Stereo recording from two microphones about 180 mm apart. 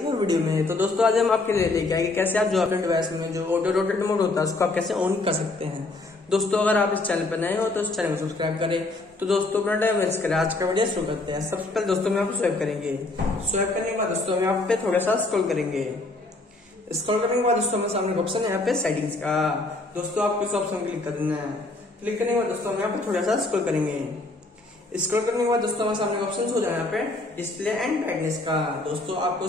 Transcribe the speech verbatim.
Video में। तो दोस्तों आज हम आपके लिए लेके आए कैसे आप जो अपने डिवाइस में जो ऑटो रोटेट मोड होता है उसको आप कैसे ऑन कर सकते हैं। दोस्तों अगर आप इस चैनल पर नए हो तो इस चैनल को सब्सक्राइब करें। तो दोस्तों अपना टाइम वेस्ट करें, आज का वीडियो शुरू करते हैं। सबसे पहले दोस्तों में आप स्वाइप करेंगे, स्वाइप करने के बाद दोस्तों में आप पे थोड़ा सा स्क्रॉल करेंगे। स्क्रॉल करने के बाद दोस्तों में सामने ऑप्शन है यहाँ पे सेटिंग्स का। दोस्तों आपको इस ऑप्शन क्लिक कर देना है। क्लिक करने के बाद दोस्तों यहाँ पे थोड़ा सा स्क्रॉल करेंगे। स्क्रॉल करने के बाद दोस्तों हमारे सामने ऑप्शन हो जाए यहाँ पे डिस्प्ले एंड ब्राइटनेस का। दोस्तों आपको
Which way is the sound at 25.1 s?
20° right (ahead or behind).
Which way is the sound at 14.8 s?
10° left (ahead or behind).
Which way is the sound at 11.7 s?
Centre (ahead or behind).